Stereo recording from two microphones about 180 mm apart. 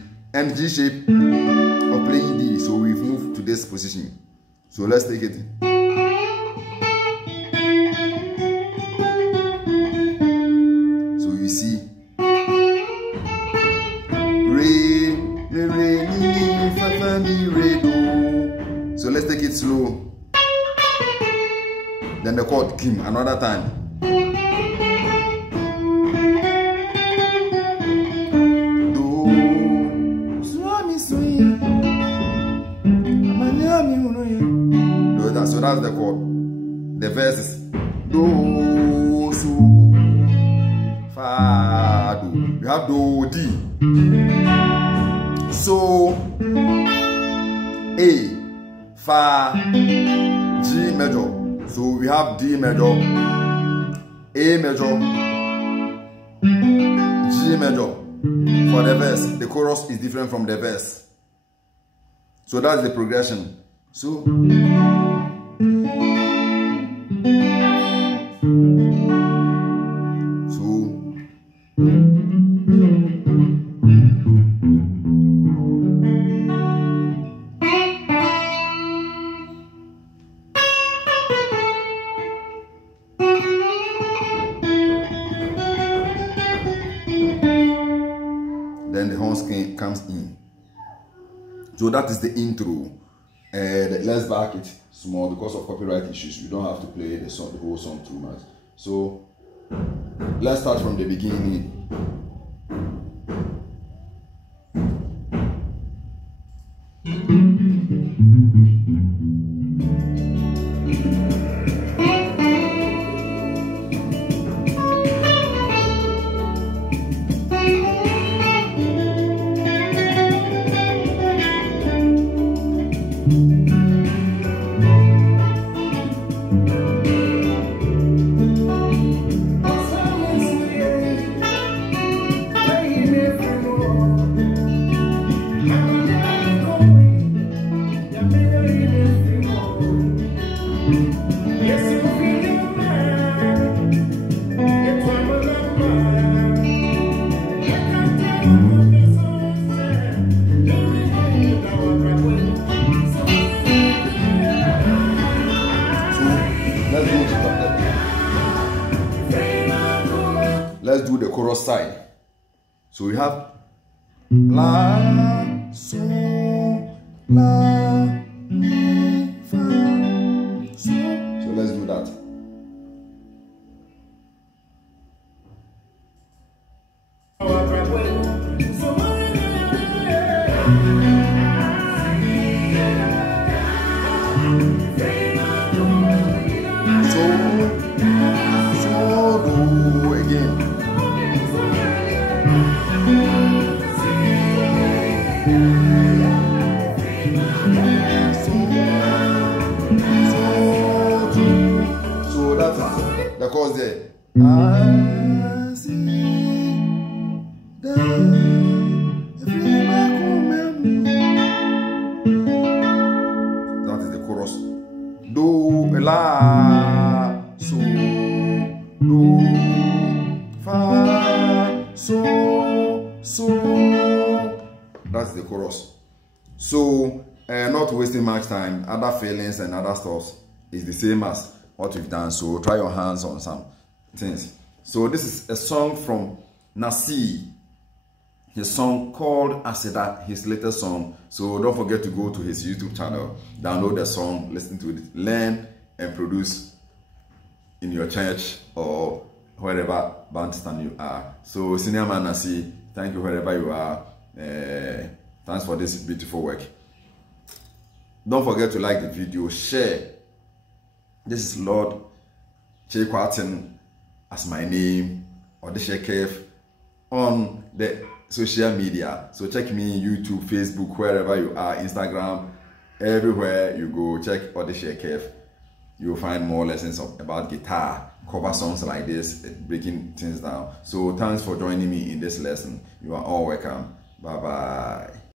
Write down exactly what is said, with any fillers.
and G shape of playing D. So we've moved to this position. So let's take it. So you see, re, re, re, mi, mi, fa, fa, mi, re, do. So let's take it slow. Then the chord Kim another time. So that's the chord. The verse is do, so, fa, do. You have do, D. So, A, fa, G major. So we have D major, A major, G major. For the verse, the chorus is different from the verse. So that's the progression. So then the horns comes in. So that is the intro. And let's back it small because of copyright issues. We don't have to play the song, the whole song too much. So let's start from the beginning. Let's do the chorus side. So we have la, so, la, mi, fa, so. So let's do that. The chords there. I see that is the chorus. Do, la, so, do, fa, so, so. That's the chorus. So, uh, not wasting much time. Other feelings and other stuff is the same as what we've done. So try your hands on some things. So this is a song from Nasir, his song called Aseda, his latest song. So don't forget to go to his YouTube channel, download the song, listen to it, learn and produce in your church or wherever bandstand you are. So Senior Man Nasir, thank you wherever you are. Uh, thanks for this beautiful work. Don't forget to like the video, share. This is Lord Chekwatin as my name, or the Shekef on the social media. So check me YouTube, Facebook, wherever you are, Instagram, everywhere you go, check Ode Shekef. You'll find more lessons of, about guitar, cover songs like this, breaking things down. So thanks for joining me in this lesson. You are all welcome. Bye bye.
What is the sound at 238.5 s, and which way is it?
Speech, 10° left (ahead or behind).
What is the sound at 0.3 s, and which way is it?
Speech, 15° left (ahead or behind).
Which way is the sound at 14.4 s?
15° left (ahead or behind).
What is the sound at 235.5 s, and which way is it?
A man's voice, 5° left (ahead or behind).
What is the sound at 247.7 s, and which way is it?
Speech, 10° left (ahead or behind).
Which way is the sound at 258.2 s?
5° left (ahead or behind).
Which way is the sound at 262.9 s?
10° left (ahead or behind).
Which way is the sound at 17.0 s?
15° left (ahead or behind).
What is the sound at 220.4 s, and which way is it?
Music, 15° left (ahead or behind).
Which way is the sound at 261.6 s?
5° left (ahead or behind).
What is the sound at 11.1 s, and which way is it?
Music, 15° left (ahead or behind).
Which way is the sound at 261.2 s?
5° left (ahead or behind).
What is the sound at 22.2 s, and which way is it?
Music, 15° left (ahead or behind).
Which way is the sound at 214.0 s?
10° left (ahead or behind).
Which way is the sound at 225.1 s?
10° left (ahead or behind).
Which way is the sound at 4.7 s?
15° left (ahead or behind).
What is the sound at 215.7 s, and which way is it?
Music, 10° left (ahead or behind).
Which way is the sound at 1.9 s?
15° left (ahead or behind).